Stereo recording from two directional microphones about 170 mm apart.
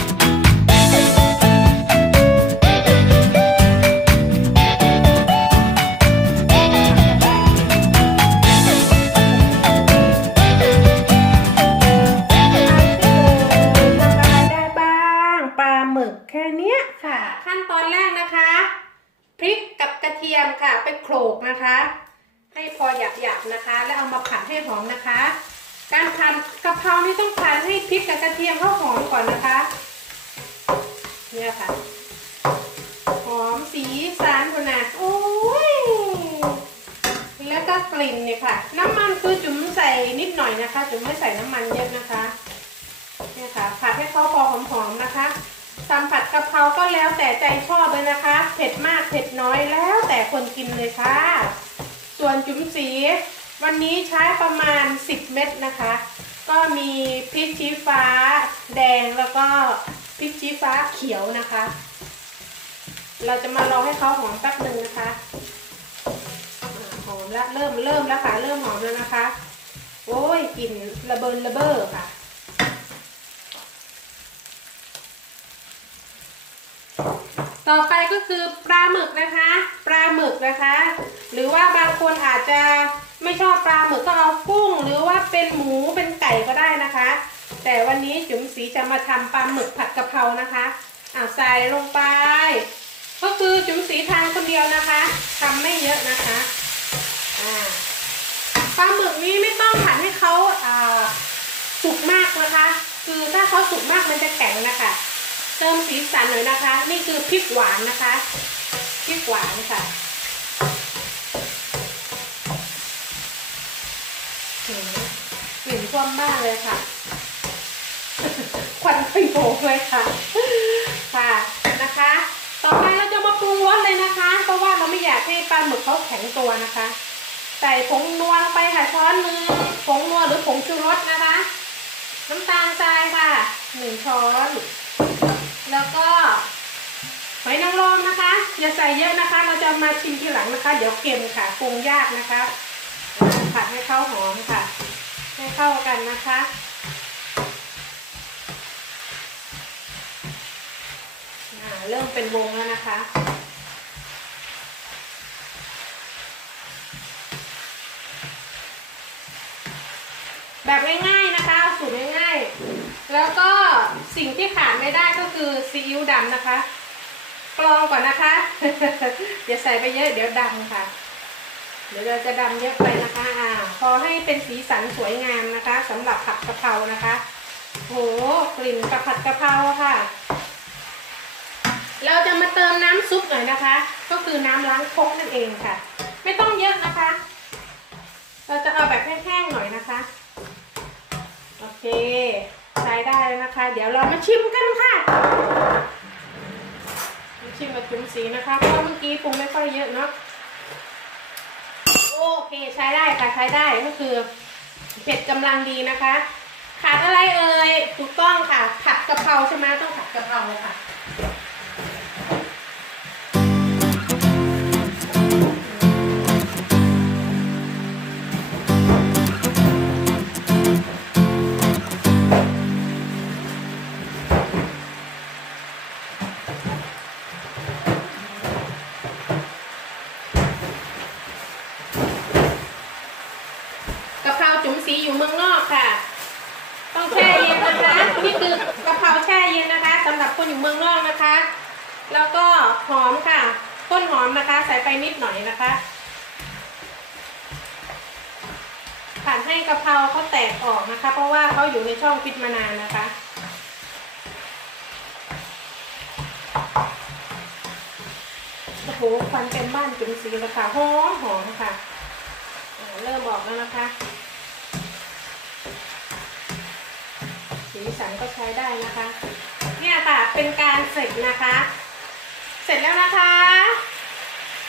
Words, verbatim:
แค่นี้ค่ะขั้นตอนแรกนะคะพริกกับกระเทียมค่ะไปโขลกนะคะให้พอหยาบๆนะคะแล้วเอามาผัดให้หอมนะคะการผัดกะเพรานี่ต้องผัดให้พริกกับกระเทียมเขาหอมก่อนนะคะเนี่ยค่ะหอมสีสันคุณนะโอ้ยแล้วก็กลิ่นเนี่ยค่ะน้ำมันคือจุ๋มใส่นิดหน่อยนะคะจุ๋มไม่ใส่น้ำมันเยอะนะคะเนี่ยค่ะผัดให้เขาพอหอมๆนะคะทำผัดกะเพราก็แล้วแต่ใจชอบเลยนะคะเผ็ดมากเผ็ดน้อยแล้วแต่คนกินเลยค่ะส่วนจุ๋มสีวันนี้ใช้ประมาณสิบเม็ดนะคะก็มีพริกชี้ฟ้าแดงแล้วก็พริกชี้ฟ้าเขียวนะคะเราจะมารอให้เขาหอมแป๊บหนึ่งนะคะหอมแล้วเริ่มเริ่มแล้วค่ะเริ่มหอมแล้วนะคะโอ้ยกลิ่นระเบิดระเบ้อค่ะต่อไปก็คือปลาหมึกนะคะปลาหมึกนะคะหรือว่าบางคนอาจจะไม่ชอบปลาหมึกก็เอากุ้งหรือว่าเป็นหมูเป็นไก่ก็ได้นะคะแต่วันนี้จุ๋มสีจะมาทำปลาหมึกผัดกะเพรานะคะอ่าใส่ลงไปก็คือจุ๋มสีทานคนเดียวนะคะทำไม่เยอะนะคะอ่าปลาหมึกนี้ไม่ต้องผัดให้เขาอ่าสุกมากนะคะคือถ้าเขาสุกมากมันจะแข็งนะคะเติมสีสันหน่อยนะคะนี่คือพริกหวานนะคะพริกหวานค่ะกลิ่นท่วมบ้านเลยค่ะควันขโมงเลยค่ะค่ะนะคะต่อไปเราจะมาปรุงรสเลยนะคะเพราะว่าเราไม่อยากให้ปลาหมึกเขาแข็งตัวนะคะใส่ผงนัวลงไปค่ะช้อนนึงผงนัวหรือผงชูรสนะคะน้ำตาลทรายค่ะหนึ่งช้อนแล้วก็หอยนางรมนะคะอย่าใส่เยอะนะคะเราจะมาชิมทีหลังนะคะเดี๋ยวเค็มค่ะปรุงยากนะคะผัดให้เข้าหอมค่ะให้เข้ากันนะคะเริ่มเป็นวงแล้วนะคะแบบง่ายๆนะคะสูตรง่ายๆแล้วก็สิ่งที่ขาดไม่ได้ก็คือซีอิ๊วดำนะคะกรองก่อนนะคะอย่าใส่ไปเยอะเดี๋ยวดำค่ะเดี๋ยวเราจะดำเยอะไปนะคะอ่าพอให้เป็นสีสันสวยงามนะคะสำหรับผัดกะเพรานะคะโหกลิ่นกระผัดกะเพราค่ะเราจะมาเติมน้ำซุปหน่อยนะคะก็คือน้ำล้างครกนั่นเองค่ะไม่ต้องเยอะนะคะเราจะเอาแบบแห้งๆหน่อยนะคะโอเคใช้ได้แล้วนะคะเดี๋ยวเรามาชิมกันค่ะมาชิมกับจุ๋มสีนะคะเพราะเมื่อกี้ปรุงไม่ค่อยเยอะเนาะโอเคใช้ได้ค่ะใช้ได้ก็คือเผ็ดกำลังดีนะคะขาดอะไรเอ่ยถูกต้องค่ะผัดกะเพราใช่ไหมต้องผัดกะเพราค่ะจุ๋มสีอยู่เมืองนอกค่ะต้องแช่เย็นนะคะนี่คือกะเพราแช่เย็นนะคะสำหรับคนอยู่เมืองนอกนะคะแล้วก็หอมค่ะต้นหอมนะคะใส่ไปนิดหน่อยนะคะผัดให้กะเพราเขาแตกออกนะคะเพราะว่าเขาอยู่ในช่องฟิตมานานนะคะโอ้โหควันเต็มบ้านจุ๋มสีเลยค่ะหอมหอมค่ะเริ่มออกแล้วนะคะสีสันก็ใช้ได้นะคะเนี่ยค่ะเป็นการเสร็จนะคะเสร็จแล้วนะคะ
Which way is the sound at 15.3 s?
5° left (ahead or behind).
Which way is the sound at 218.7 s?
Centre (ahead or behind).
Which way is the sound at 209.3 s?
40° right (ahead or behind).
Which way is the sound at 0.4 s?
Centre (ahead or behind).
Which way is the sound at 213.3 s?
Centre (ahead or behind).